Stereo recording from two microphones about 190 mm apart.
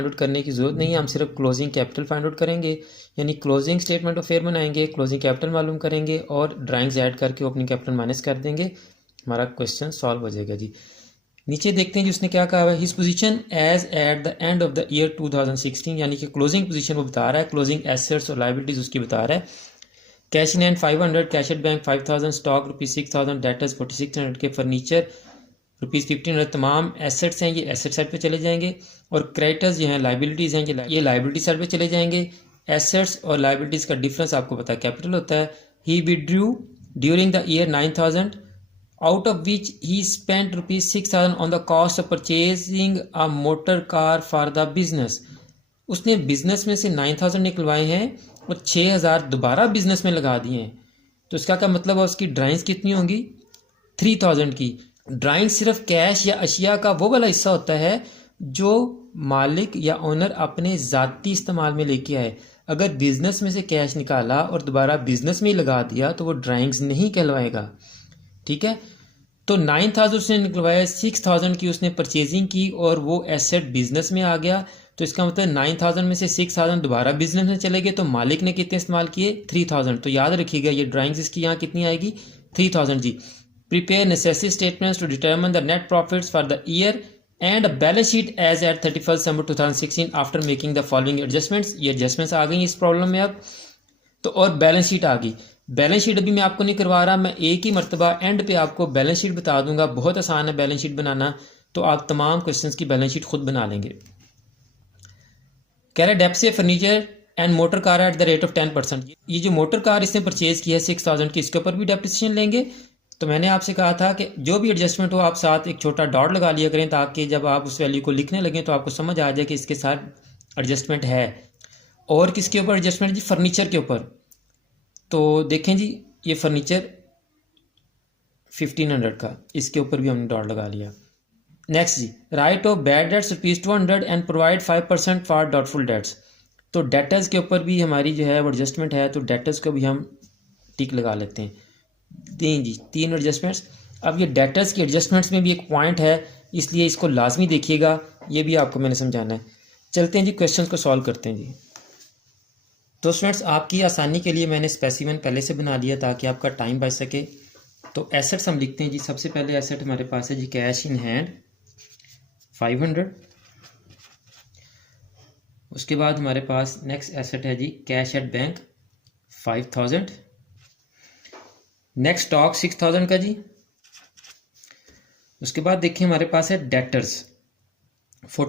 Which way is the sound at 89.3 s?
30° left (ahead or behind).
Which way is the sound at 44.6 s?
30° left (ahead or behind).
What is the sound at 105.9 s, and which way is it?
Speech, 30° left (ahead or behind).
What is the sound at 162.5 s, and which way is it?
Speech, 55° left (ahead or behind).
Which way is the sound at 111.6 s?
30° left (ahead or behind).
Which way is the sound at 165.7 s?
60° left (ahead or behind).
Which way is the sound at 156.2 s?
40° left (ahead or behind).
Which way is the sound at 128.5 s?
35° left (ahead or behind).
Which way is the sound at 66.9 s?
25° left (ahead or behind).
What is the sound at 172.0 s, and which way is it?
Speech, 55° left (ahead or behind).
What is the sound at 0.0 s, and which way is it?
Speech, 20° left (ahead or behind).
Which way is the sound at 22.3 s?
30° left (ahead or behind).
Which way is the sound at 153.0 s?
40° left (ahead or behind).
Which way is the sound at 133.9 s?
30° left (ahead or behind).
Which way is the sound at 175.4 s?
55° left (ahead or behind).